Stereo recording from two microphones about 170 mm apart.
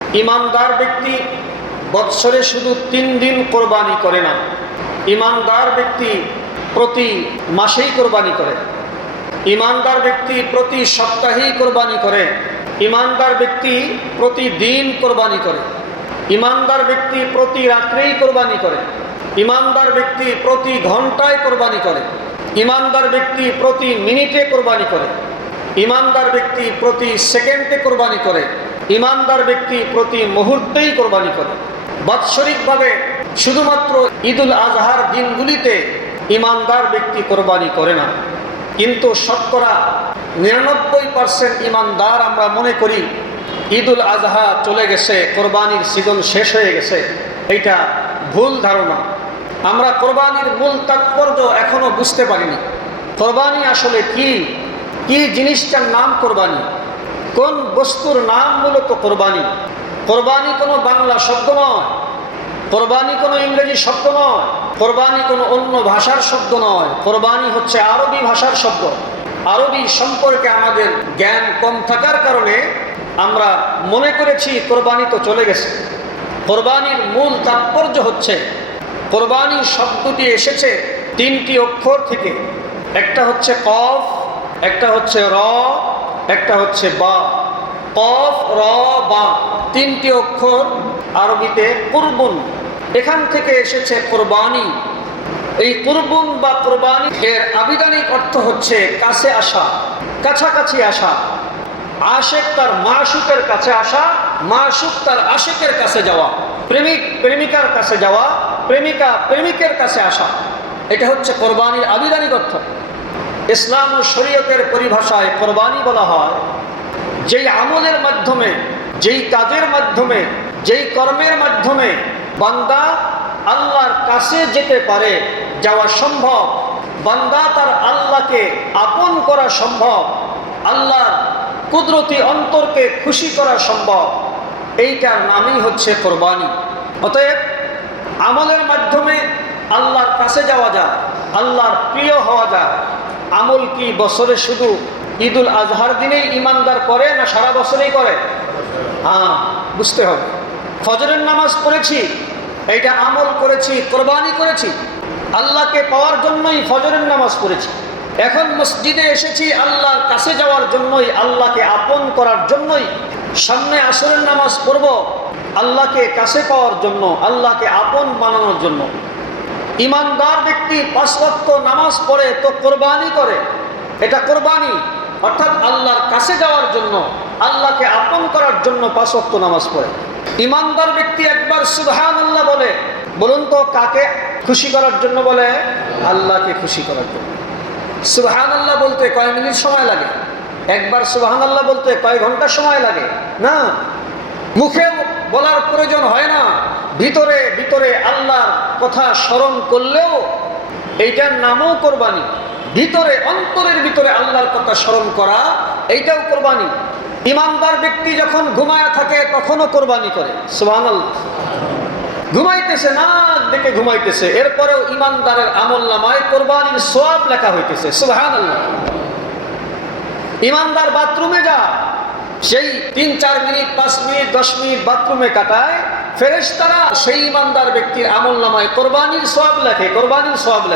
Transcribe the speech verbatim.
ইমানদার ব্যক্তি বৎসরে শুধু তিন দিন কোরবানি করে না, ইমানদার ব্যক্তি প্রতি মাসেই কোরবানি করে, ইমানদার ব্যক্তি প্রতি সপ্তাহেই কোরবানি করে, ইমানদার ব্যক্তি প্রতিদিন কোরবানি করে, ইমানদার ব্যক্তি প্রতি রাত্রেই কোরবানি করে, ইমানদার ব্যক্তি প্রতি ঘন্টায় কোরবানি করে, ইমানদার ব্যক্তি প্রতি মিনিটে কোরবানি করে, ইমানদার ব্যক্তি প্রতি সেকেন্ডে কোরবানি করে, ইমানদার ব্যক্তি প্রতি মুহূর্তেই কোরবানি করে। বাৎসরিকভাবে শুধুমাত্র ঈদুল আজহার দিনগুলিতে ইমানদার ব্যক্তি কোরবানি করে না, কিন্তু শতকরা নিরানব্বই পার্সেন্ট ইমানদার আমরা মনে করি ঈদুল আজহা চলে গেছে, কোরবানির সিজন শেষ হয়ে গেছে। এইটা ভুল ধারণা। আমরা কোরবানির মূল তাৎপর্য এখনো বুঝতে পারিনি। কোরবানি আসলে কি, কি জিনিসটার নাম কোরবানি, কোন বস্তুর নাম মূলত কোরবানি। কোরবানি কোনো বাংলা শব্দ নয়, কোরবানি কোনো ইংরেজি শব্দ নয়, কোরবানি কোনো অন্য ভাষার শব্দ নয়, কোরবানি হচ্ছে আরবি ভাষার শব্দ। আরবি সম্পর্কে আমাদের জ্ঞান কম থাকার কারণে আমরা মনে করেছি কোরবানি তো চলে গেছে। কোরবানির মূল তাৎপর্য হচ্ছে, কোরবানি শব্দটি এসেছে তিনটি অক্ষর থেকে, একটা হচ্ছে কফ, একটা হচ্ছে র, একটা হচ্ছে বা। কফ, র, বা তিনটি অক্ষর আরবিতে কুরবুন, এখান থেকে এসেছে কোরবানি। এই কুরবুন বা কোরবানি এর আবিধানিক অর্থ হচ্ছে কাছে আসা, কাছাকাছি আসা। আশেক তার মাশুকের কাছে আসা, মাশুক তার আশেকের কাছে যাওয়া, প্রেমিক প্রেমিকার কাছে যাওয়া, প্রেমিকা প্রেমিকের কাছে আসা, এটা হচ্ছে কোরবানির আবিধানিক অর্থ। ইসলাম ও শরীয়তের পরিভাষায় কোরবানি বলা হয় যেই আমলের মাধ্যমে, যেই কাজের মাধ্যমে, যেই কর্মের মাধ্যমে বান্দা আল্লাহর কাছে যেতে পারে, যাওয়া সম্ভব, বান্দা তার আল্লাহকে আপন করা সম্ভব, আল্লাহর কুদরতি অন্তরকে খুশি করা সম্ভব, এইটার নামই হচ্ছে কোরবানি। অতএব আমলের মাধ্যমে আল্লাহর কাছে যাওয়া যায়, আল্লাহর প্রিয় হওয়া যায়। আমল কি বছরে শুধু ঈদুল আজহার দিনেই ইমানদার করে, না সারা বছরেই করে? হ্যাঁ, বুঝতে হবে। ফজরের নামাজ পড়েছি, এইটা আমল করেছি, কোরবানি করেছি, আল্লাহকে পাওয়ার জন্যই ফজরের নামাজ পড়েছি। এখন মসজিদে এসেছি আল্লাহর কাছে যাওয়ার জন্যই, আল্লাহকে আপন করার জন্যই। সামনে আসরের নামাজ পড়ব আল্লাহকে কাছে পাওয়ার জন্য, আল্লাহকে আপন বানানোর জন্য। ইমানদার ব্যক্তি পাঁচ ওয়াক্ত নামাজ পড়ে তো কোরবানি করে, এটা কোরবানি, অর্থাৎ আল্লাহর কাছে যাওয়ার জন্য, আল্লাহকে আপন করার জন্য পাঁচ ওয়াক্ত নামাজ পড়ে। ইমানদার ব্যক্তি একবার সুবহানাল্লাহ বলে, বলুন তো কাকে খুশি করার জন্য বলে? আল্লাহকে খুশি করার জন্য। সুবহানাল্লাহ বলতে কয় মিনিট সময় লাগে? একবার সুবহানাল্লাহ বলতে কয় ঘন্টা সময় লাগে? না, মুখে বলার প্রয়োজন হয় না, ভিতরে ভিতরে আল্লাহর কথা স্মরণ করলেও এইটার নামও কোরবানি। ভিতরে অন্তরের ভিতরে আল্লাহর কথা স্মরণ করা, এইটাও কোরবানি। ইমানদার ব্যক্তি যখন ঘুমায়া থাকে তখনও কোরবানি করে। সুবহানাল্লাহ, ঘুমাইতেছে, না দেখে ঘুমাইতেছে, এরপরেও ইমানদারের আমলনামায় কোরবানির সওয়াব লেখা হইতেছে। সুবহানাল্লাহ। ইমানদার বাথরুমে যা, সেই তিন চার মিনিট পাঁচ মিনিট দশ মিনিট বাথরুমে কাটায়, ফেরেশতারা সেই ইমানদার ব্যক্তির আমলনামায় কোরবানির সওয়াব লেখে, কোরবানির সওয়াব লেখে।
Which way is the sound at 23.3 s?
30° left (ahead or behind).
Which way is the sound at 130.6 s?
30° left (ahead or behind).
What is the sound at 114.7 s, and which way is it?
A man's voice, 30° left (ahead or behind).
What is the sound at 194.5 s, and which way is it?
A man's voice, 25° left (ahead or behind).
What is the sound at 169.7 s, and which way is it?
A man's voice, 25° left (ahead or behind).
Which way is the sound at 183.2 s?
25° left (ahead or behind).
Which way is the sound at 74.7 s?
30° left (ahead or behind).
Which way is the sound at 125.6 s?
30° left (ahead or behind).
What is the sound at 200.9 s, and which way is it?
A man's voice, 30° left (ahead or behind).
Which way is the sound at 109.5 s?
30° left (ahead or behind).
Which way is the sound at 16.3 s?
30° left (ahead or behind).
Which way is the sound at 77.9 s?
30° left (ahead or behind).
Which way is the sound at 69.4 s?
30° left (ahead or behind).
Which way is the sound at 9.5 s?
30° left (ahead or behind).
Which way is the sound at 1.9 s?
30° left (ahead or behind).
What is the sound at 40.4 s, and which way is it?
A man's voice, 30° left (ahead or behind).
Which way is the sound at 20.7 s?
30° left (ahead or behind).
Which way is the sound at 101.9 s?
30° left (ahead or behind).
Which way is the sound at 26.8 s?
30° left (ahead or behind).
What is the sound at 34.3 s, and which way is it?
A man's voice, 30° left (ahead or behind).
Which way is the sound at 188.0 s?
30° left (ahead or behind).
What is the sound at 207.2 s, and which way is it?
A man's voice, 25° left (ahead or behind).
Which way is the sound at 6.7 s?
25° left (ahead or behind).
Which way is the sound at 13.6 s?
25° left (ahead or behind).